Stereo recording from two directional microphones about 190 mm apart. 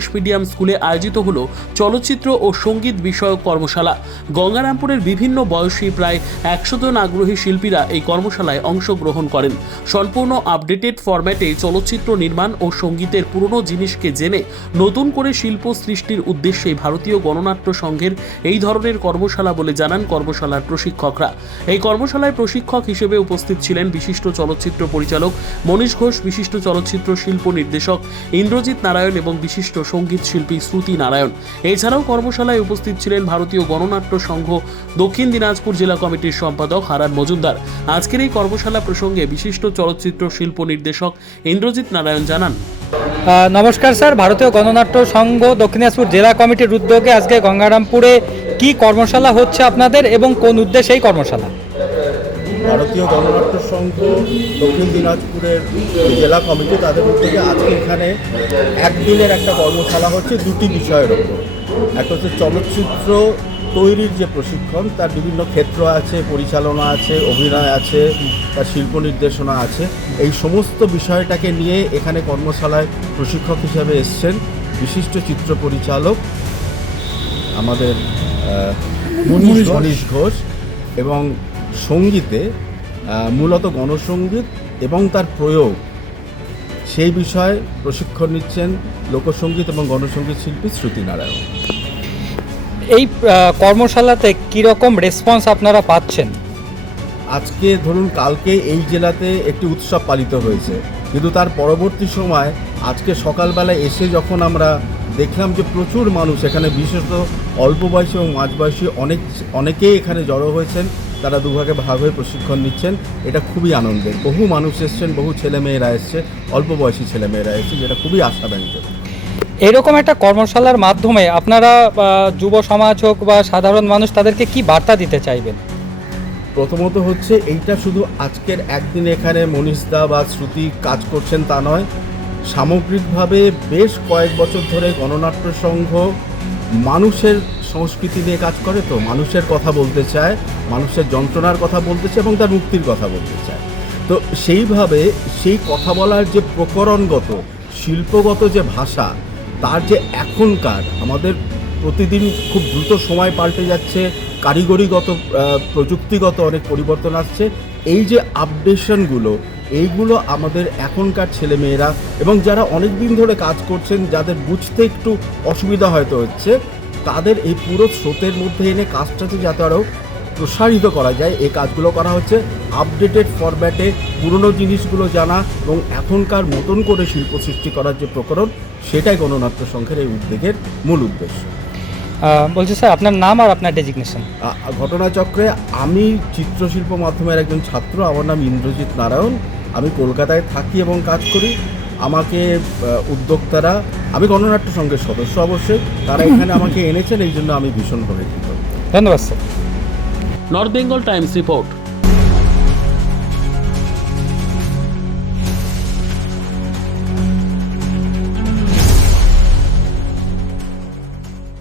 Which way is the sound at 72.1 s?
25° left (ahead or behind).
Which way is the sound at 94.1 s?
5° left (ahead or behind).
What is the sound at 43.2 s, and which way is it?
Speech, centre (ahead or behind).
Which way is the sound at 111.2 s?
30° left (ahead or behind).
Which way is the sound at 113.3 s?
10° left (ahead or behind).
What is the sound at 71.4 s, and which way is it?
Speech, 5° left (ahead or behind).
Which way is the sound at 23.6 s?
15° right (ahead or behind).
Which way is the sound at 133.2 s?
10° left (ahead or behind).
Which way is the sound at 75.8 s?
5° left (ahead or behind).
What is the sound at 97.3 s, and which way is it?
Speech, 10° left (ahead or behind).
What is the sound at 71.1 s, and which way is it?
Speech, 30° left (ahead or behind).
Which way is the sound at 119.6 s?
Centre (ahead or behind).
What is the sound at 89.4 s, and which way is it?
Speech, 10° left (ahead or behind).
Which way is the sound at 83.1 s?
30° left (ahead or behind).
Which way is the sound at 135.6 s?
20° left (ahead or behind).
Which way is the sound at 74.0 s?
10° left (ahead or behind).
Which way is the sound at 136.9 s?
10° left (ahead or behind).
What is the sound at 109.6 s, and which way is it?
Speech, 10° left (ahead or behind).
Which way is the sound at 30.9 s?
20° right (ahead or behind).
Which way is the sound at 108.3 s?
30° left (ahead or behind).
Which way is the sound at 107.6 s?
10° left (ahead or behind).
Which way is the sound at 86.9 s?
5° left (ahead or behind).